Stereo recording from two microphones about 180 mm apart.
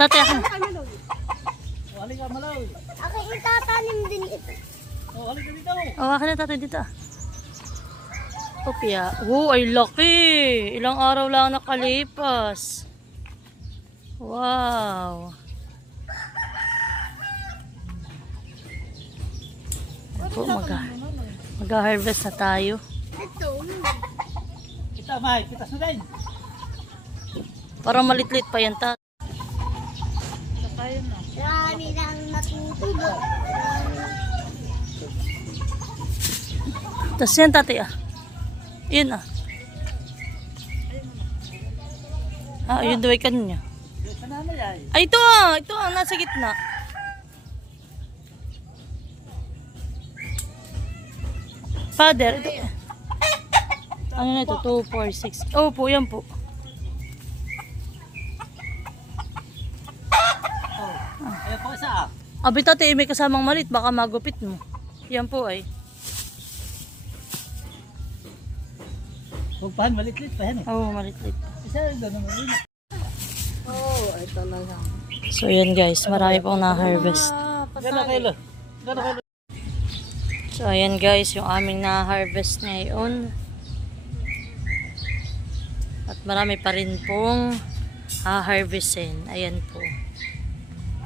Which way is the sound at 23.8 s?
20° right (ahead or behind).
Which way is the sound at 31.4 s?
35° left (ahead or behind).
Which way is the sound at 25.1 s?
20° left (ahead or behind).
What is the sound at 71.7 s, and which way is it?
Speech, 50° left (ahead or behind).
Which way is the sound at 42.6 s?
Centre (ahead or behind).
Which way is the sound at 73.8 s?
60° left (ahead or behind).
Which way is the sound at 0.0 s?
5° left (ahead or behind).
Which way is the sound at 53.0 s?
35° left (ahead or behind).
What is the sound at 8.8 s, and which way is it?
Speech, 5° left (ahead or behind).